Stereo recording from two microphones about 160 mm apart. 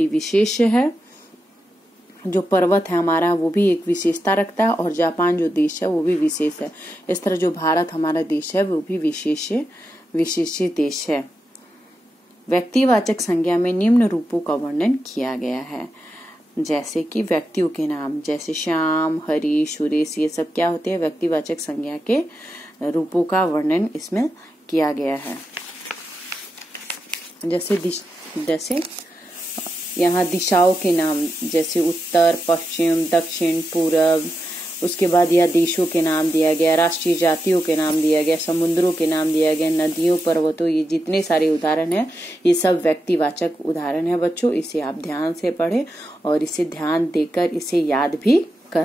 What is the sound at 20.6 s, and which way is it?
Speech, 15° left (ahead or behind).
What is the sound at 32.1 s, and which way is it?
Speech, 15° left (ahead or behind).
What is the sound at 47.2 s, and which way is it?
A woman's voice, centre (ahead or behind).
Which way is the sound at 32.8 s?
10° left (ahead or behind).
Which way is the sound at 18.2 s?
Centre (ahead or behind).